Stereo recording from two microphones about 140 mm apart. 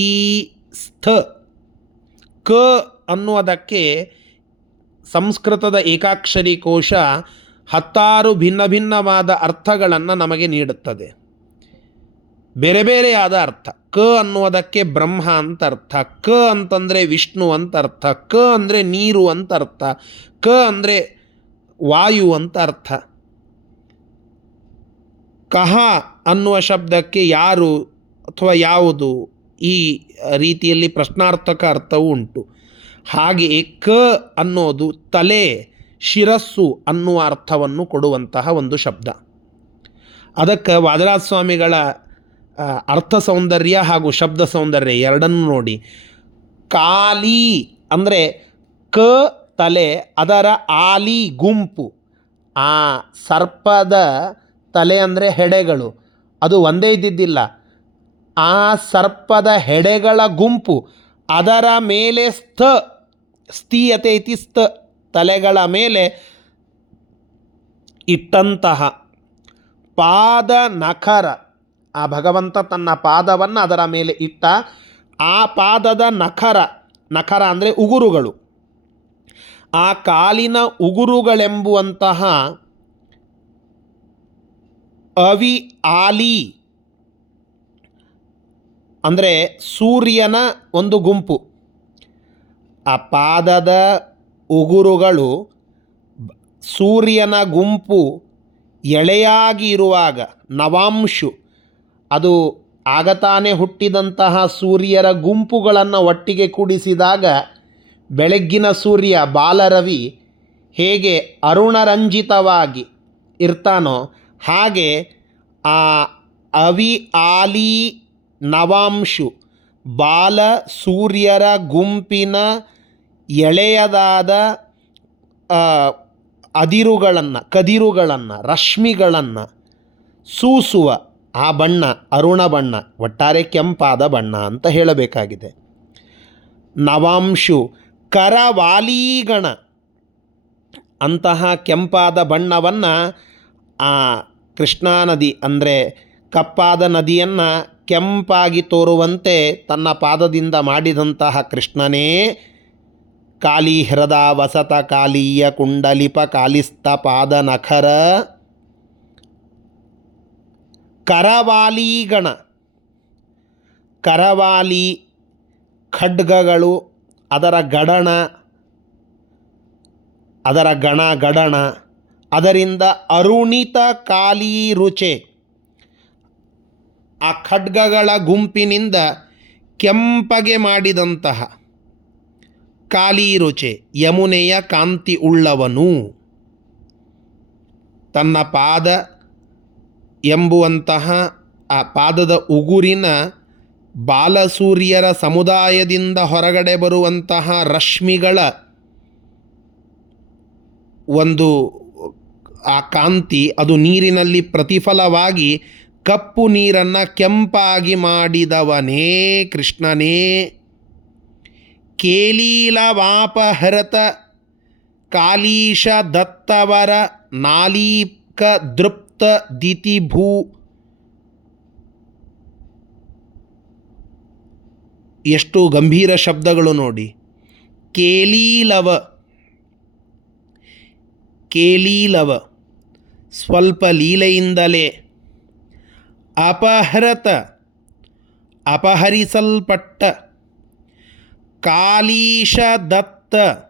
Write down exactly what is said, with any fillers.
ಈ ಸ್ಥ ಕ ಅನ್ನುವುದಕ್ಕೆ ಸಂಸ್ಕೃತದ ಏಕಾಕ್ಷರಿ ಕೋಶ ಹತ್ತಾರು ಭಿನ್ನ ಭಿನ್ನವಾದ ಅರ್ಥಗಳನ್ನು ನಮಗೆ ನೀಡುತ್ತದೆ. ಬೇರೆ ಬೇರೆಯಾದ ಅರ್ಥ. ಕ ಅನ್ನುವುದಕ್ಕೆ ಬ್ರಹ್ಮ ಅಂತ ಅರ್ಥ, ಕ ಅಂತಂದರೆ ವಿಷ್ಣು ಅಂತ ಅರ್ಥ, ಕ ಅಂದರೆ ನೀರು ಅಂತ ಅರ್ಥ, ಕ ಅಂದರೆ ವಾಯು ಅಂತ ಅರ್ಥ. ಕಹ ಅನ್ನುವ ಶಬ್ದಕ್ಕೆ ಯಾರು ಅಥವಾ ಯಾವುದು ಈ ರೀತಿಯಲ್ಲಿ ಪ್ರಶ್ನಾರ್ಥಕ ಅರ್ಥವೂ ಉಂಟು. ಹಾಗೆಯೇ ಕ ಅನ್ನೋದು ತಲೆ, ಶಿರಸ್ಸು ಅನ್ನುವ ಅರ್ಥವನ್ನು ಕೊಡುವಂತಹ ಒಂದು ಶಬ್ದ. ಅದಕ್ಕೆ ವಾದರಾಜ ಸ್ವಾಮಿಗಳ ಅರ್ಥ ಸೌಂದರ್ಯ ಹಾಗೂ ಶಬ್ದ ಸೌಂದರ್ಯ ಎರಡನ್ನೂ ನೋಡಿ. ಕಾಲಿ ಅಂದರೆ ಕ ತಲೆ, ಅದರ ಆಲಿ ಗುಂಪು. ಆ ಸರ್ಪದ ತಲೆ ಅಂದರೆ ಹೆಡೆಗಳು, ಅದು ಒಂದೇ ಇದ್ದಿದ್ದಿಲ್ಲ. ಆ ಸರ್ಪದ ಹೆಡೆಗಳ ಗುಂಪು, ಅದರ ಮೇಲೆ ಸ್ಥ ಸ್ಥೀಯತೆ ಇತಿ ಸ್ಥ ತಲೆಗಳ ಮೇಲೆ ಇಟ್ಟಂತಹ ಪಾದ ನಖರ. ಆ ಭಗವಂತ ತನ್ನ ಪಾದವನ್ನು ಅದರ ಮೇಲೆ ಇಟ್ಟ. ಆ ಪಾದದ ನಖರ, ನಖರ ಅಂದರೆ ಉಗುರುಗಳು, ಆ ಕಾಲಿನ ಉಗುರುಗಳೆಂಬುವಂತಹ ಅವಿ ಆಲಿ ಅಂದರೆ ಸೂರ್ಯನ ಒಂದು ಗುಂಪು. ಆ ಪಾದದ ಉಗುರುಗಳು ಸೂರ್ಯನ ಗುಂಪು ಎಳೆಯಾಗಿ ಇರುವಾಗ, ನವಾಂಶು, ಅದು ಆಗತಾನೆ ಹುಟ್ಟಿದಂತಹ ಸೂರ್ಯರ ಗುಂಪುಗಳನ್ನು ಒಟ್ಟಿಗೆ ಕೂಡಿಸಿದಾಗ ಬೆಳಗ್ಗಿನ ಸೂರ್ಯ ಬಾಲರವಿ ಹೇಗೆ ಅರುಣರಂಜಿತವಾಗಿ ಇರ್ತಾನೋ ಹಾಗೆ ಆ ಅವಿ ಆಲಿ ನವಾಂಶು ಬಾಲ ಸೂರ್ಯರ ಗುಂಪಿನ ಎಳೆಯದಾದ ಅದಿರುಗಳನ್ನು, ಕದಿರುಗಳನ್ನು, ರಶ್ಮಿಗಳನ್ನು ಸೂಸುವ ಆ ಬಣ್ಣ ಅರುಣ ಬಣ್ಣ, ಒಟ್ಟಾರೆ ಕೆಂಪಾದ ಬಣ್ಣ ಅಂತ ಹೇಳಬೇಕಾಗಿದೆ. ನವಾಂಶು ಕರವಾಲೀಗಣ ಅಂತಹ ಕೆಂಪಾದ ಬಣ್ಣವನ್ನು ಆ ಕೃಷ್ಣಾ ನದಿ ಅಂದರೆ ಕಪ್ಪಾದ ನದಿಯನ್ನು ಕೆಂಪಾಗಿ ತೋರುವಂತೆ ತನ್ನ ಪಾದದಿಂದ ಮಾಡಿದಂತಹ ಕೃಷ್ಣನೇ ಕಾಲಿ ಹೃದ ವಸತ ಕಾಲೀಯ ಕುಂಡಲಿಪ ಕಾಲಿಸ್ಥ ಪಾದ ನಖರ ಕರವಾಲೀಗಣ. ಕರವಾಲಿ ಖಡ್ಗಗಳು, ಅದರ ಗಡಣ, ಅದರ ಗಣ ಗಡಣ, ಅದರಿಂದ ಅರುಣಿತ ಕಾಲಿ ರುಚೆ, ಆ ಖಡ್ಗಗಳ ಗುಂಪಿನಿಂದ ಕೆಂಪಗೆ ಮಾಡಿದಂತಹ ಕಾಲಿ ರುಚೆ, ಯಮುನೆಯ ಕಾಂತಿ ಉಳ್ಳವನು. ತನ್ನ ಪಾದ ಎಂಬುವಂತಹ ಆ ಪಾದದ ಉಗುರಿನ ಬಾಲಸೂರ್ಯರ ಸಮುದಾಯದಿಂದ ಹೊರಗಡೆ ಬರುವಂತಹ ರಶ್ಮಿಗಳ ಒಂದು ಆ ಕಾಂತಿ, ಅದು ನೀರಿನಲ್ಲಿ ಪ್ರತಿಫಲವಾಗಿ ಕಪ್ಪು ನೀರನ್ನು ಕೆಂಪಾಗಿ ಮಾಡಿದವನೇ ಕೃಷ್ಣನೇ. ಕೇಲೀಲವಾಪಹರತ ಕಾಲೀಶ ದತ್ತವರ ನಾಲೀಕ ದೃಪ್ತ ದಿತಿಭೂ ಎಷ್ಟು ಗಂಭೀರ ಶಬ್ದಗಳು ನೋಡಿ. ಕೇಲೀಲವ, ಕೇಲೀಲವ ಸ್ವಲ್ಪ ಲೀಲೆಯಿಂದಲೇ, ಅಪಹರತ ಅಪಹರಿಸಲ್ಪಟ್ಟ, ಕಾಲೀಶ ದತ್ತ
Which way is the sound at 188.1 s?
55° right (ahead or behind).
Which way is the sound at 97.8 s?
50° right (ahead or behind).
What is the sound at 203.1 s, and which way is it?
Speech, 50° right (ahead or behind).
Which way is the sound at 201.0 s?
55° right (ahead or behind).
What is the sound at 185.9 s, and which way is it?
A man's voice, 35° right (ahead or behind).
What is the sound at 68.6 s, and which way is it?
Speech, 45° right (ahead or behind).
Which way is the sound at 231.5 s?
65° right (ahead or behind).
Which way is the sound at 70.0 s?
50° right (ahead or behind).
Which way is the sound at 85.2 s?
50° right (ahead or behind).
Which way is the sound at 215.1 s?
65° right (ahead or behind).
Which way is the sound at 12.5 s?
45° right (ahead or behind).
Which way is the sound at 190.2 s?
55° right (ahead or behind).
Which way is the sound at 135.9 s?
50° right (ahead or behind).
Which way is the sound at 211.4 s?
60° right (ahead or behind).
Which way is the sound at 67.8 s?
45° right (ahead or behind).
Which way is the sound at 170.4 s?
55° right (ahead or behind).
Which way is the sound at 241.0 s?
65° right (ahead or behind).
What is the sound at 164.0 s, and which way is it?
Speech, 55° right (ahead or behind).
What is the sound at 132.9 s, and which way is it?
Speech, 45° right (ahead or behind).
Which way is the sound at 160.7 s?
55° right (ahead or behind).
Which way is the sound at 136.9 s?
50° right (ahead or behind).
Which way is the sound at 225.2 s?
65° right (ahead or behind).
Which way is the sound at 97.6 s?
35° right (ahead or behind).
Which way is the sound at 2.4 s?
50° right (ahead or behind).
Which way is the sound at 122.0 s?
50° right (ahead or behind).